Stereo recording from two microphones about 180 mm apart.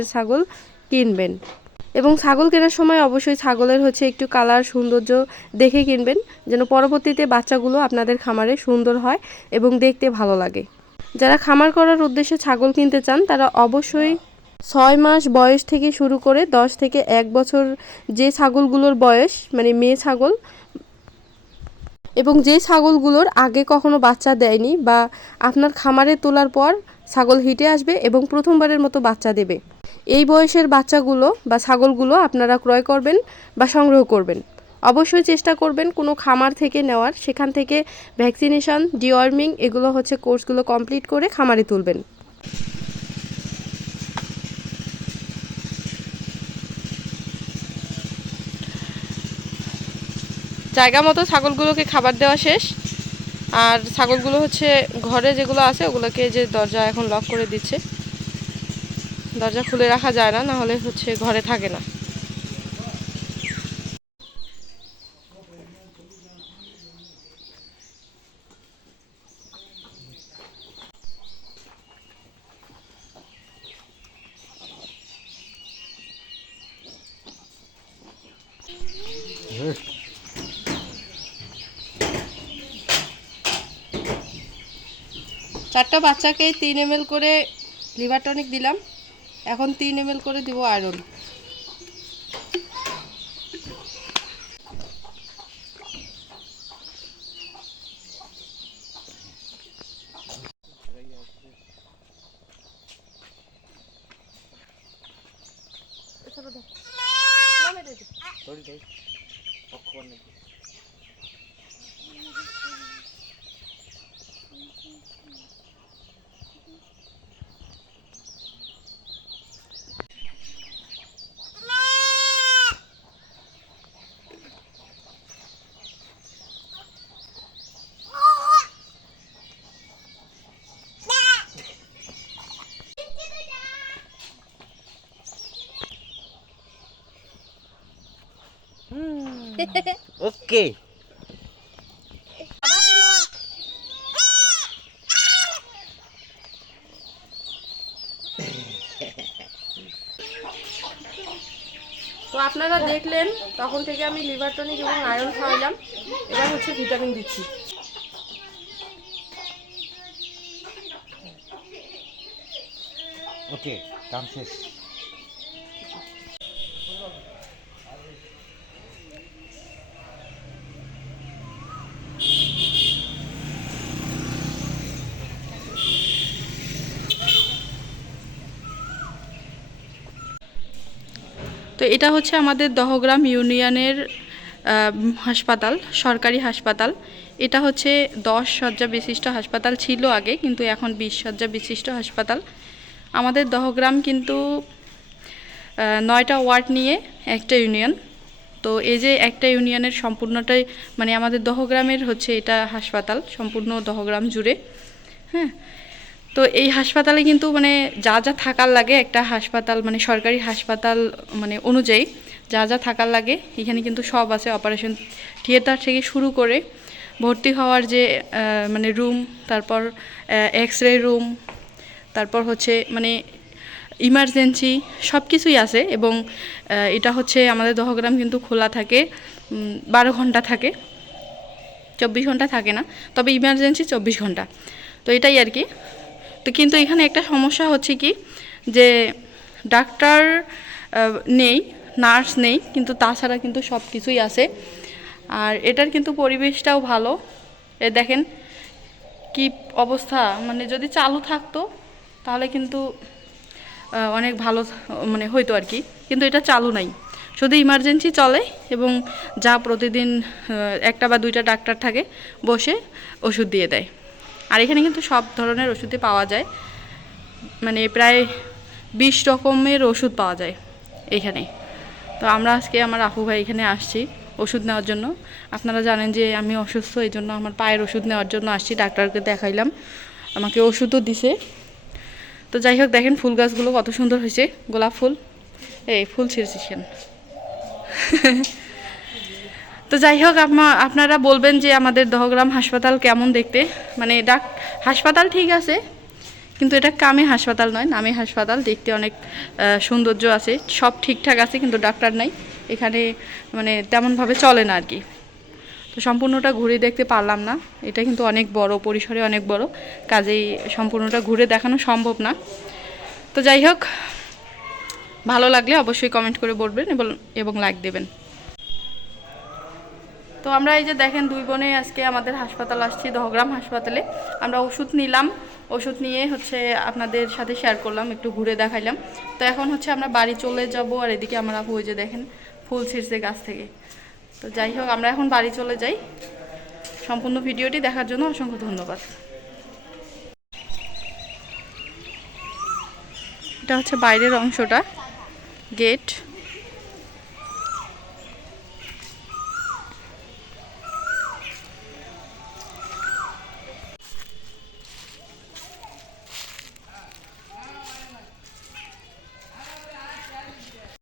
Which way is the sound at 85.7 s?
40° right (ahead or behind).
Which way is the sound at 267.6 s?
5° right (ahead or behind).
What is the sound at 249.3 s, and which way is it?
A woman's voice, 10° right (ahead or behind).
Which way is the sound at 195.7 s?
5° right (ahead or behind).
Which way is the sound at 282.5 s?
5° right (ahead or behind).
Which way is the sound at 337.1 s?
5° right (ahead or behind).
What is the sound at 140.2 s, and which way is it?
Speech, 15° right (ahead or behind).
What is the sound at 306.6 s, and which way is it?
A woman's voice, 20° right (ahead or behind).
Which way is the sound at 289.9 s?
5° right (ahead or behind).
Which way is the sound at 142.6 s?
25° right (ahead or behind).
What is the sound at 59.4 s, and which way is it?
Speech, centre (ahead or behind).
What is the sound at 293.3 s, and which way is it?
A woman's voice, 10° right (ahead or behind).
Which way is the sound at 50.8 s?
5° right (ahead or behind).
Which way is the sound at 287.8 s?
10° right (ahead or behind).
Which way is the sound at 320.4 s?
5° right (ahead or behind).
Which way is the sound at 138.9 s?
5° right (ahead or behind).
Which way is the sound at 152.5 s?
25° right (ahead or behind).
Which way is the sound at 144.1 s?
25° right (ahead or behind).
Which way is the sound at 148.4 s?
30° right (ahead or behind).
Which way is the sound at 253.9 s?
10° right (ahead or behind).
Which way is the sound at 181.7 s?
5° right (ahead or behind).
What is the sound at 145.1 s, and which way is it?
Goat, 25° right (ahead or behind).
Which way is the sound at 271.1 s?
5° right (ahead or behind).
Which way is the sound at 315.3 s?
5° right (ahead or behind).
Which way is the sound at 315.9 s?
10° right (ahead or behind).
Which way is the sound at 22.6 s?
20° left (ahead or behind).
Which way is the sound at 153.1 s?
10° right (ahead or behind).